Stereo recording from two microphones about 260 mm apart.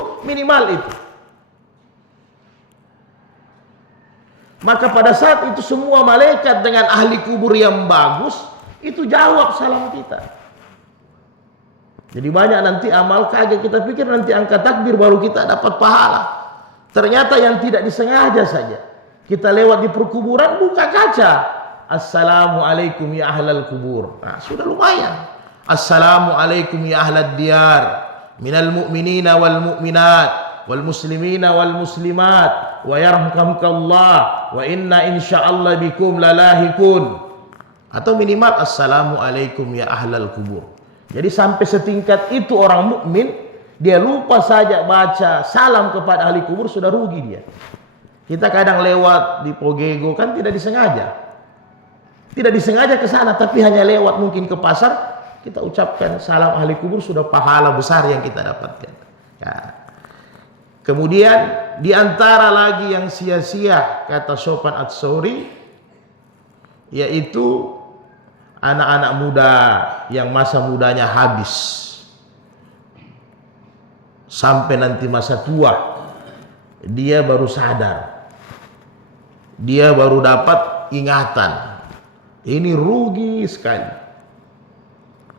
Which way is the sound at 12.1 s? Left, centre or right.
Right.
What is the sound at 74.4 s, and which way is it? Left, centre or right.
A man's voice, right.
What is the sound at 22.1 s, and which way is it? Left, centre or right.
A man's voice, right.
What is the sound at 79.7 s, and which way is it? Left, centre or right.
A man's voice, right.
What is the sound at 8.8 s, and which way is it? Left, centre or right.
A man's voice, right.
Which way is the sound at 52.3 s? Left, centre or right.
Right.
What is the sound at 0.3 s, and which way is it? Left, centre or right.
A man's voice, right.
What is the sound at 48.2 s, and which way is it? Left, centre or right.
A man's voice, right.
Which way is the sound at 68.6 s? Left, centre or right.
Right.